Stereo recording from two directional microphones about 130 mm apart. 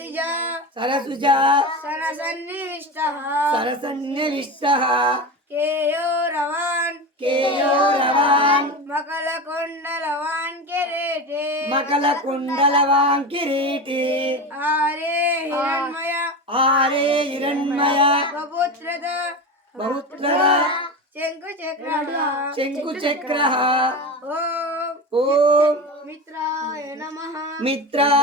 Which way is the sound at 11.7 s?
45° right (ahead or behind).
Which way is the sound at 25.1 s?
45° right (ahead or behind).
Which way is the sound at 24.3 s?
15° right (ahead or behind).